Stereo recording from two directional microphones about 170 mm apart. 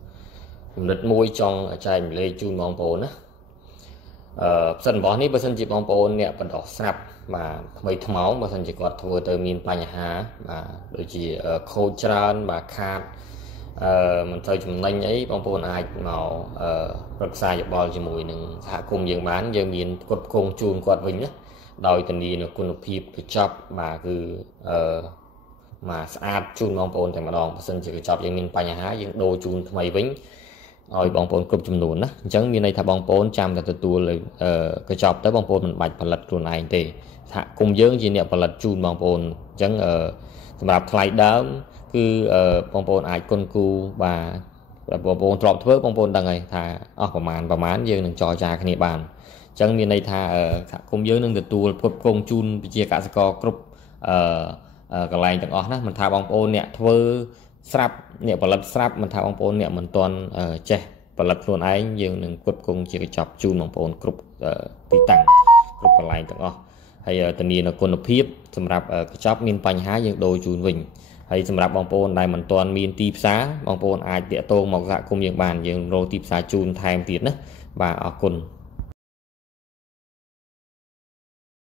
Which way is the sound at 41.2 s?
5° left (ahead or behind).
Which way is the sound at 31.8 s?
5° left (ahead or behind).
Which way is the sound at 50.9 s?
10° left (ahead or behind).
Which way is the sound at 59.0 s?
5° left (ahead or behind).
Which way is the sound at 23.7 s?
60° left (ahead or behind).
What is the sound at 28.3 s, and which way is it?
Speech, 5° left (ahead or behind).